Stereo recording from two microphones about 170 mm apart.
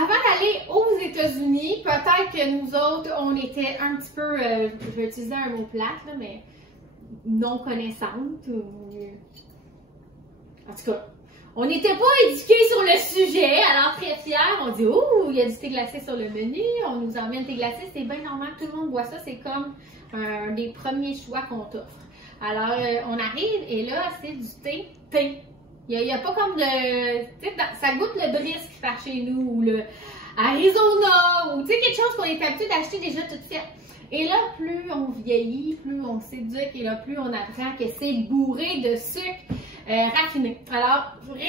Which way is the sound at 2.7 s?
65° right (ahead or behind).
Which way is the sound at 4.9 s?
55° right (ahead or behind).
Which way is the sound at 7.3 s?
55° right (ahead or behind).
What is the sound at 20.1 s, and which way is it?
A woman's voice, 60° right (ahead or behind).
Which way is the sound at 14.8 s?
60° right (ahead or behind).